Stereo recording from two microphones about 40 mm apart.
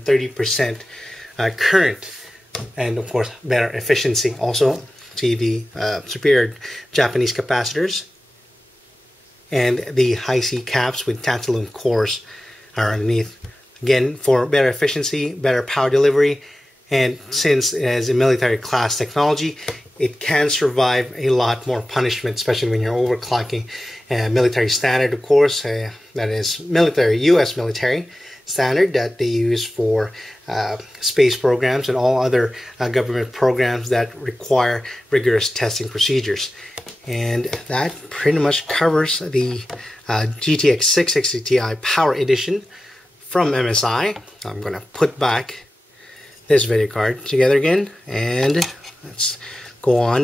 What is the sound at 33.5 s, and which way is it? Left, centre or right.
Speech, centre.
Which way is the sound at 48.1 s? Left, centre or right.
Centre.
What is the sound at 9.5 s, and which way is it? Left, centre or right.
Speech, centre.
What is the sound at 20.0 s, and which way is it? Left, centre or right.
Speech, centre.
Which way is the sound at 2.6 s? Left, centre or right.
Right.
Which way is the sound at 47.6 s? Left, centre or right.
Left.